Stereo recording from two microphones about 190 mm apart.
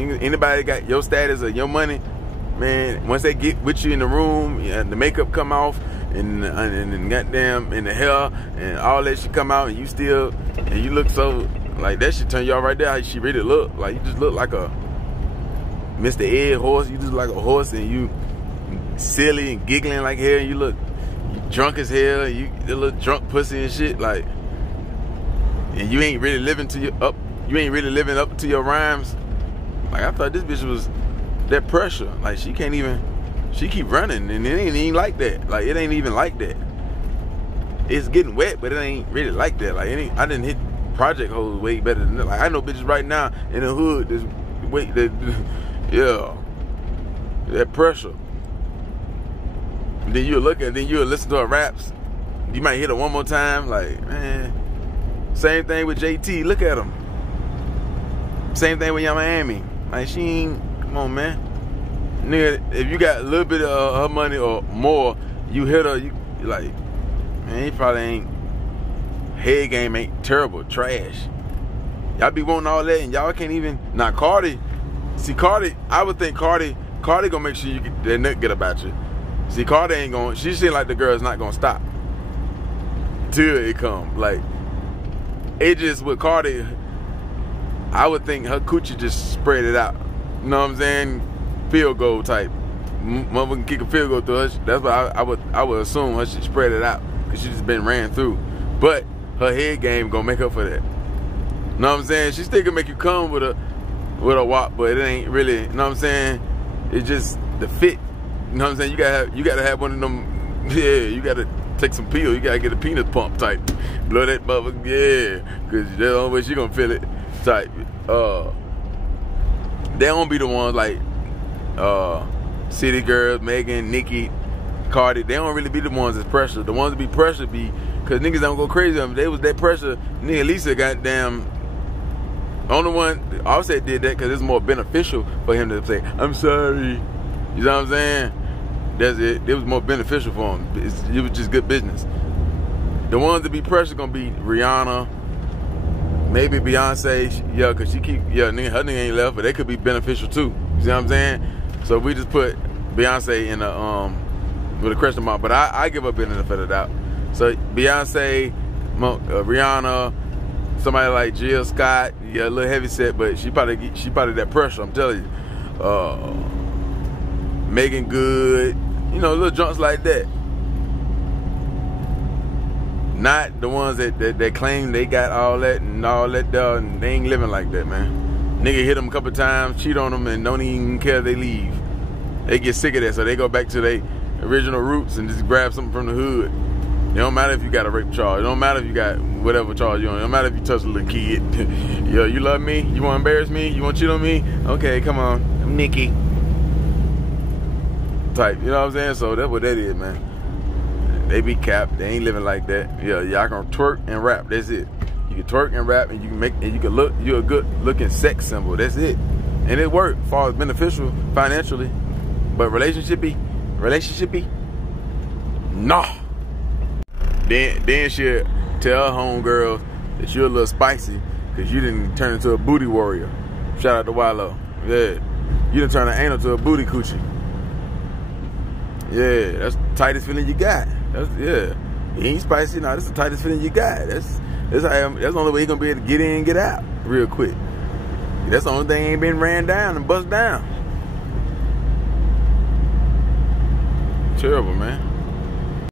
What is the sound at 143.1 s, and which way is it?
Speech, 5° right (ahead or behind).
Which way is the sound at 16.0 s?
10° right (ahead or behind).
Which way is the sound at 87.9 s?
5° right (ahead or behind).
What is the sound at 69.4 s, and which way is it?
Speech, 5° right (ahead or behind).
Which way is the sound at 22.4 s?
5° right (ahead or behind).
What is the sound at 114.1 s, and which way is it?
Speech, 5° right (ahead or behind).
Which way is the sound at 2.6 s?
15° right (ahead or behind).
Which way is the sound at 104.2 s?
5° right (ahead or behind).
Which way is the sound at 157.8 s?
10° right (ahead or behind).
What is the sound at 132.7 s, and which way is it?
Speech, 5° right (ahead or behind).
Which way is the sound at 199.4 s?
10° right (ahead or behind).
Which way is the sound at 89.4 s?
5° right (ahead or behind).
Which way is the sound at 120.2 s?
Centre (ahead or behind).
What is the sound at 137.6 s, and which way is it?
Speech, 5° left (ahead or behind).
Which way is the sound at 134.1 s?
Centre (ahead or behind).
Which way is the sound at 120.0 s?
10° right (ahead or behind).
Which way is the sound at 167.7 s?
5° right (ahead or behind).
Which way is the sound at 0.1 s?
10° right (ahead or behind).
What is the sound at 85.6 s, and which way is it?
Speech, 5° right (ahead or behind).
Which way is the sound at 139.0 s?
5° right (ahead or behind).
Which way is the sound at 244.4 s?
5° right (ahead or behind).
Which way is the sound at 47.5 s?
Centre (ahead or behind).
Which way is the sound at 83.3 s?
5° right (ahead or behind).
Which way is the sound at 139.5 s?
10° left (ahead or behind).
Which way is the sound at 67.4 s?
Centre (ahead or behind).